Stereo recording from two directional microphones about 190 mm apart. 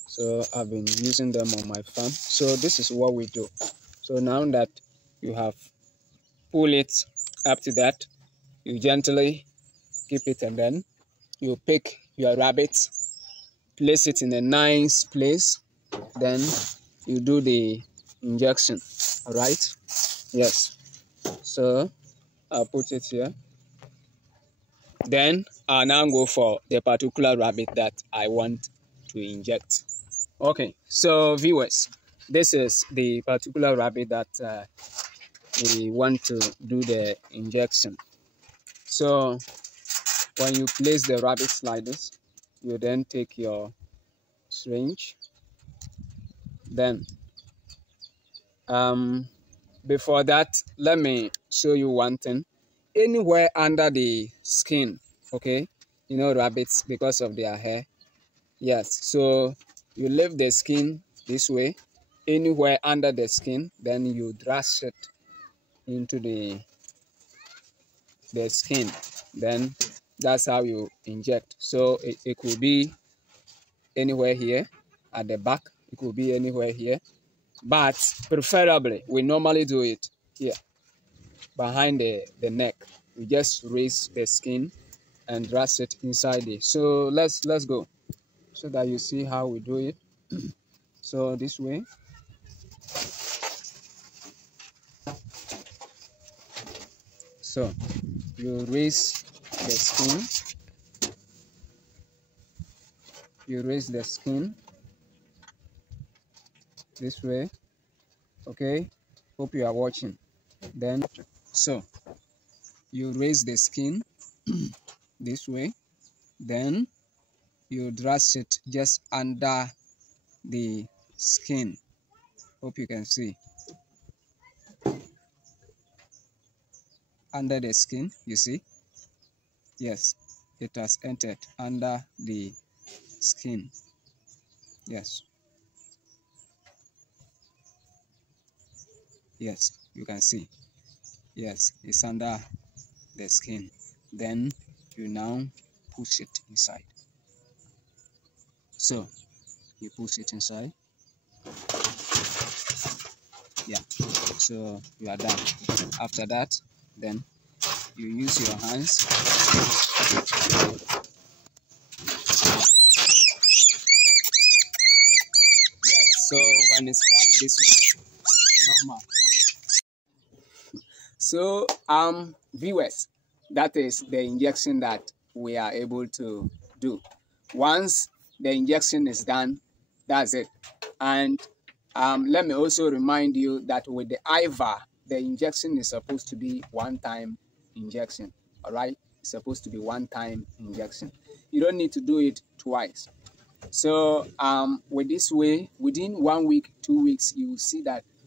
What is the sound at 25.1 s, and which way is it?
Speech, 35° right (ahead or behind).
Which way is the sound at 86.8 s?
20° right (ahead or behind).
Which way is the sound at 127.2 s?
25° left (ahead or behind).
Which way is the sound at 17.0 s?
15° right (ahead or behind).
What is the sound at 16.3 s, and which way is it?
Speech, 5° right (ahead or behind).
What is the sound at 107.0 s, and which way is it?
Speech, 15° right (ahead or behind).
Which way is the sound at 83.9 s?
25° left (ahead or behind).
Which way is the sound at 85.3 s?
15° right (ahead or behind).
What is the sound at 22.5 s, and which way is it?
Speech, 35° right (ahead or behind).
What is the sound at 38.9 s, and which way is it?
Speech, 20° right (ahead or behind).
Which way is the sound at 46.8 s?
25° right (ahead or behind).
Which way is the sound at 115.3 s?
25° left (ahead or behind).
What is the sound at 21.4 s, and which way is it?
Speech, 15° right (ahead or behind).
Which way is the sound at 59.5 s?
30° right (ahead or behind).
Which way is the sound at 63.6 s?
25° right (ahead or behind).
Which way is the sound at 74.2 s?
25° right (ahead or behind).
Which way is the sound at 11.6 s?
15° right (ahead or behind).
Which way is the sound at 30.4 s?
10° right (ahead or behind).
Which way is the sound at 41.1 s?
20° right (ahead or behind).